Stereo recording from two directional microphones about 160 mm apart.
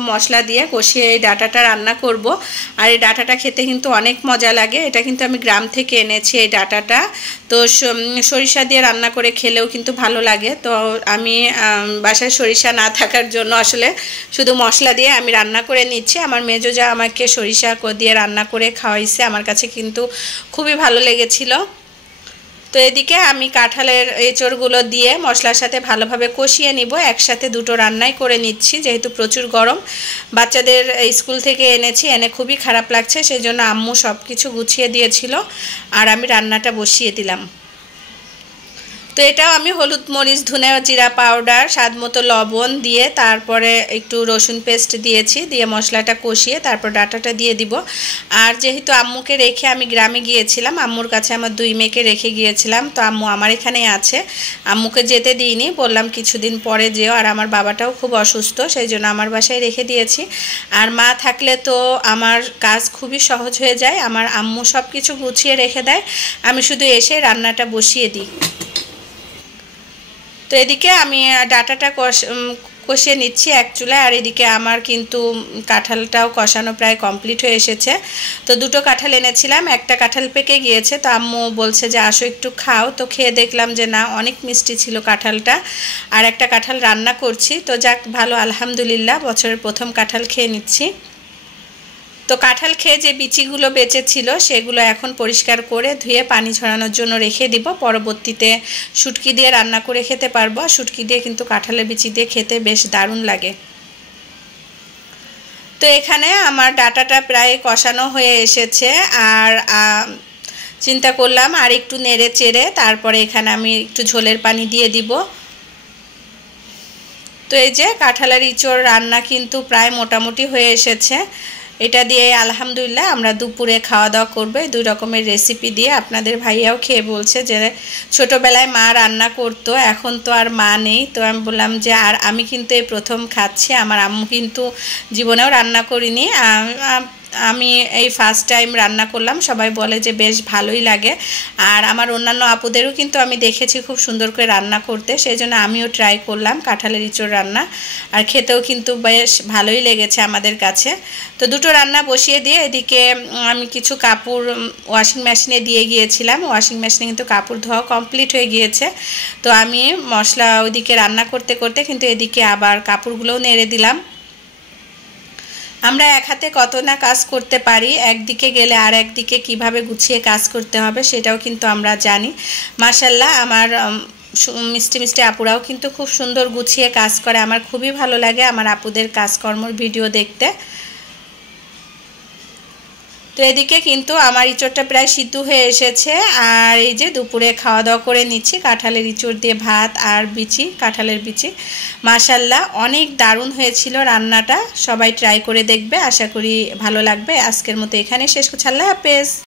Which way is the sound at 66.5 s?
5° left (ahead or behind).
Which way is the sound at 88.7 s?
10° left (ahead or behind).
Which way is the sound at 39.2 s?
10° left (ahead or behind).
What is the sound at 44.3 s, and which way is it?
A woman's voice, 5° left (ahead or behind).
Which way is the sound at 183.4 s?
15° left (ahead or behind).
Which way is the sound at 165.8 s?
15° left (ahead or behind).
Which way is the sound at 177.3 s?
15° left (ahead or behind).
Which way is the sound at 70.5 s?
10° left (ahead or behind).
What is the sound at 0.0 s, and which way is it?
A woman's voice, 15° left (ahead or behind).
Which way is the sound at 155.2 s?
10° left (ahead or behind).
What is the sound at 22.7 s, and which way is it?
Speech, 10° left (ahead or behind).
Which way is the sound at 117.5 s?
10° left (ahead or behind).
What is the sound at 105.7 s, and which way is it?
A woman's voice, 10° left (ahead or behind).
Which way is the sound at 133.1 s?
10° left (ahead or behind).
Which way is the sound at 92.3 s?
10° left (ahead or behind).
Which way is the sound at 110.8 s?
10° left (ahead or behind).